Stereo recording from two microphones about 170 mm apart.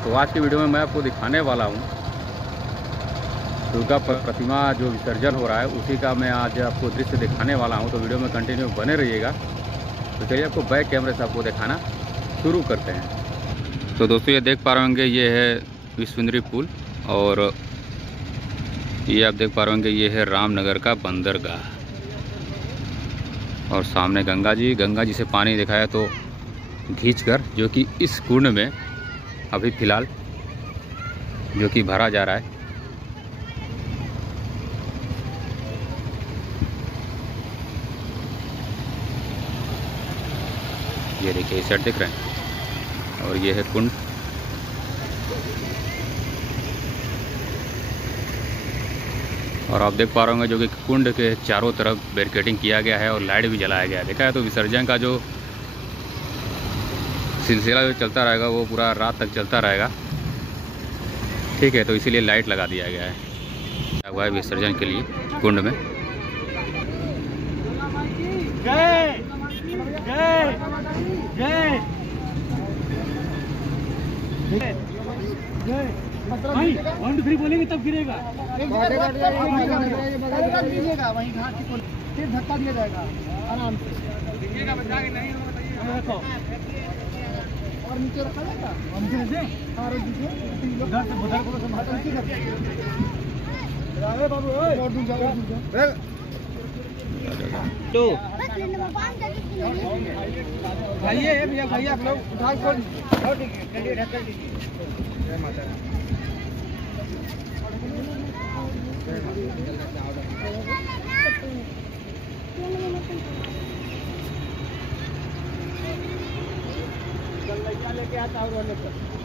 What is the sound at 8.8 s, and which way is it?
Speech, 10° left (ahead or behind).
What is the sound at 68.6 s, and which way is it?
Speech, 15° left (ahead or behind).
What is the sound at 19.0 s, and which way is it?
Speech, centre (ahead or behind).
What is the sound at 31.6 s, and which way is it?
Speech, 10° left (ahead or behind).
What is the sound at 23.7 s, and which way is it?
Speech, centre (ahead or behind).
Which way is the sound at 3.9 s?
10° left (ahead or behind).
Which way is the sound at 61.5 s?
15° left (ahead or behind).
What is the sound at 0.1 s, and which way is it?
Speech, 10° left (ahead or behind).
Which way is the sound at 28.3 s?
5° left (ahead or behind).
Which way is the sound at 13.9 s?
Centre (ahead or behind).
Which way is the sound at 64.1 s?
Centre (ahead or behind).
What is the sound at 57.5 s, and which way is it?
Speech, 10° left (ahead or behind).